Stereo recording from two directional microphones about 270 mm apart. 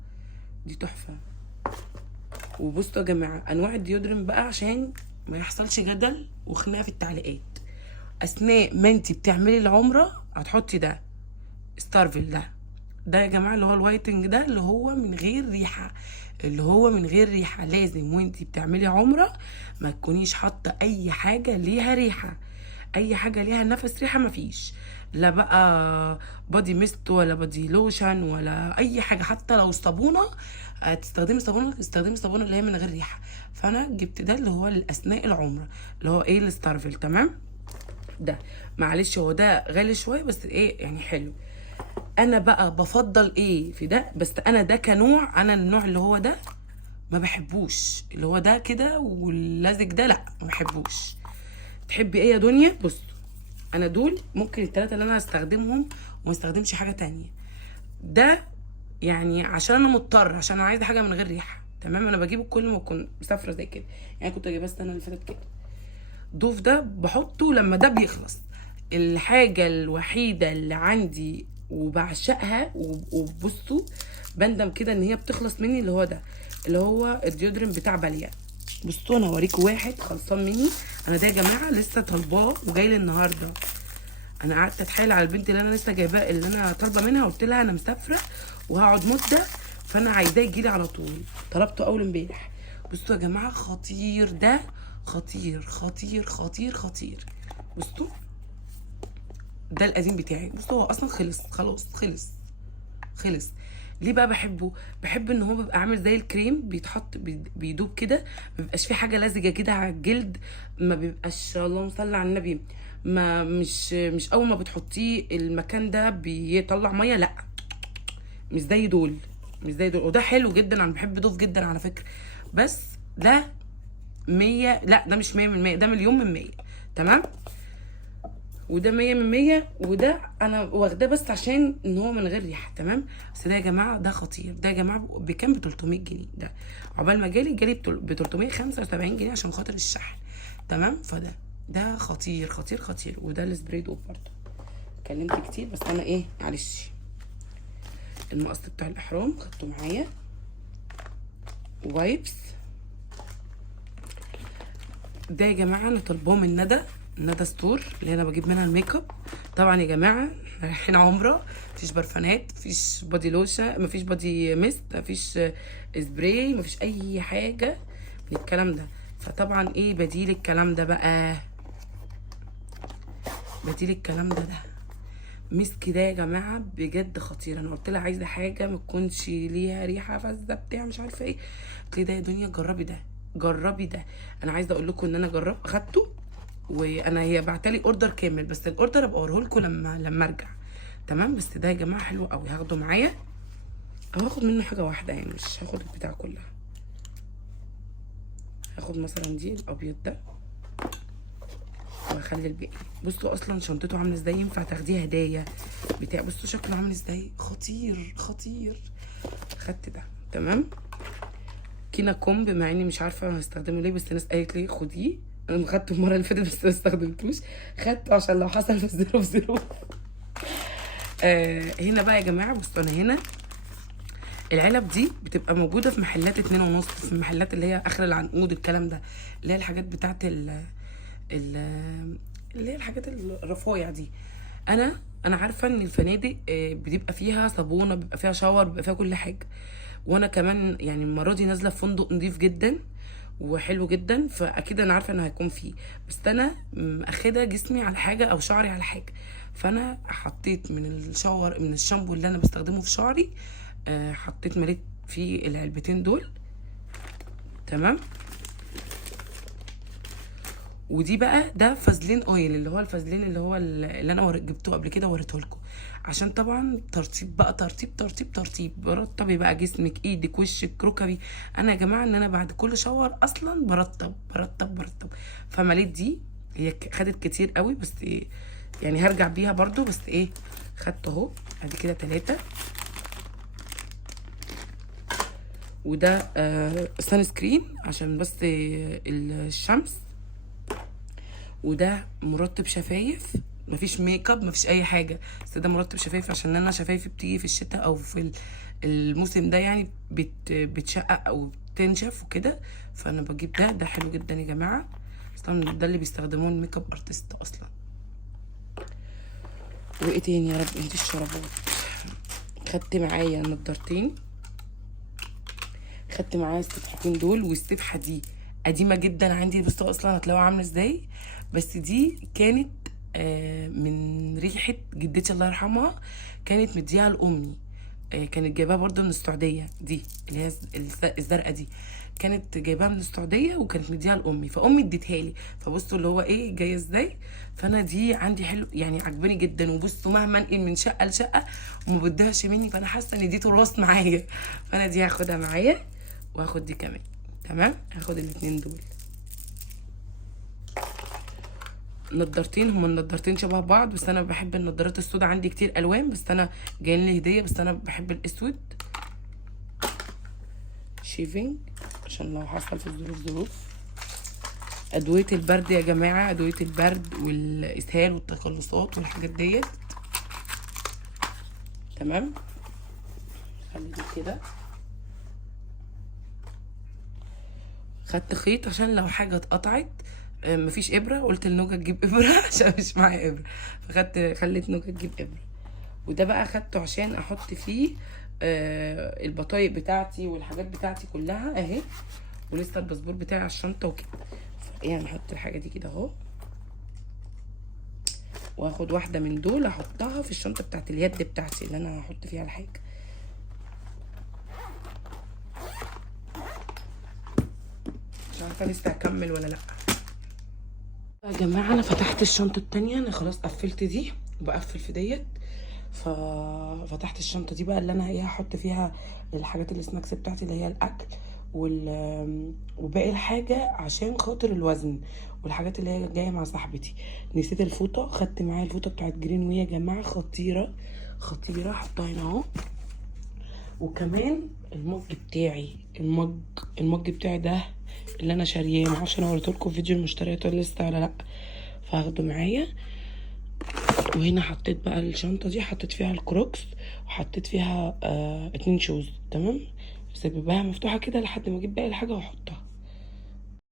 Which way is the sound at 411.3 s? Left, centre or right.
Centre.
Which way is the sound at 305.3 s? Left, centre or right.
Right.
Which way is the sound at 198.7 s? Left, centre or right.
Right.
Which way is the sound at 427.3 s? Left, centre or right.
Left.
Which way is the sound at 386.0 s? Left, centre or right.
Right.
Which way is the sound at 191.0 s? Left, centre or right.
Right.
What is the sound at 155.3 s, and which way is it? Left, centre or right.
A woman's voice, right.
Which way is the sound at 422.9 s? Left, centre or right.
Left.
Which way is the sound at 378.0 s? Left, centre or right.
Right.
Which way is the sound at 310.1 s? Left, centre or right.
Right.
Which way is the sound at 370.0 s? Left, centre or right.
Centre.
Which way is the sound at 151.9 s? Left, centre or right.
Right.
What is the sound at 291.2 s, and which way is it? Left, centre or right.
Speech, right.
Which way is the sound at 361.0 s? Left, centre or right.
Right.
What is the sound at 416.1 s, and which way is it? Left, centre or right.
Speech, left.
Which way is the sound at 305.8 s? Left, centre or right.
Right.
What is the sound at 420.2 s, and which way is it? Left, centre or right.
Speech, left.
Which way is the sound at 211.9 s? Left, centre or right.
Right.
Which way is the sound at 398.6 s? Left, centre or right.
Right.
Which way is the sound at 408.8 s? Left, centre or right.
Right.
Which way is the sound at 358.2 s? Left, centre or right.
Right.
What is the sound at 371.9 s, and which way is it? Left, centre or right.
Speech, right.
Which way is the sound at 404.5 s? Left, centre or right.
Centre.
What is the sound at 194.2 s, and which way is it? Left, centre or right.
Speech, right.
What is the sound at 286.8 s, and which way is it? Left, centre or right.
Speech, right.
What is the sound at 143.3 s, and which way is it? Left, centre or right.
A woman's voice, right.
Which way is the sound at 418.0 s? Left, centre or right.
Centre.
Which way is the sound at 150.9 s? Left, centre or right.
Centre.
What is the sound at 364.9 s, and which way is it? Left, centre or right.
Speech, right.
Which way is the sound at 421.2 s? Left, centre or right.
Centre.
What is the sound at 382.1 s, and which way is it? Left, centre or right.
Speech, right.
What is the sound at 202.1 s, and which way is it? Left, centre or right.
Speech, right.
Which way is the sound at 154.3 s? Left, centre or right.
Centre.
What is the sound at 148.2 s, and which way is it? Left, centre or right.
A woman's voice, right.